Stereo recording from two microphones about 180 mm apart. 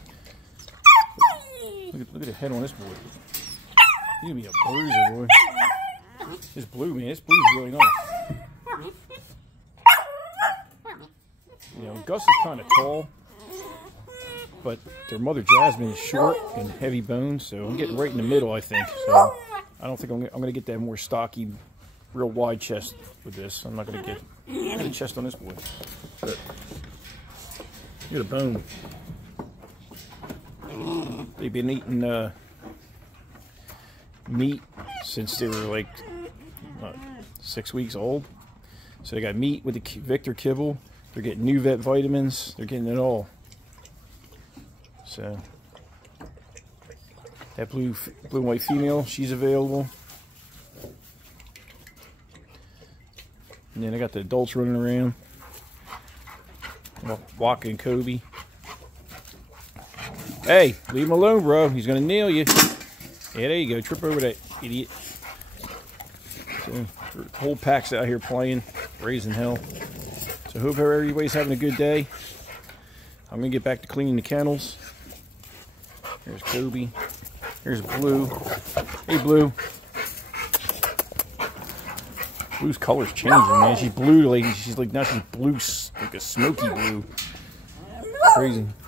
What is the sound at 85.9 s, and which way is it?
Speech, 55° left (ahead or behind).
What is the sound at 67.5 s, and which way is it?
Speech, centre (ahead or behind).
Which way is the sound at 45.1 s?
5° right (ahead or behind).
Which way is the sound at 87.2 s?
15° right (ahead or behind).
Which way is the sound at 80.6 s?
40° left (ahead or behind).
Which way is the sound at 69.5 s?
50° left (ahead or behind).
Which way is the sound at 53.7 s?
5° right (ahead or behind).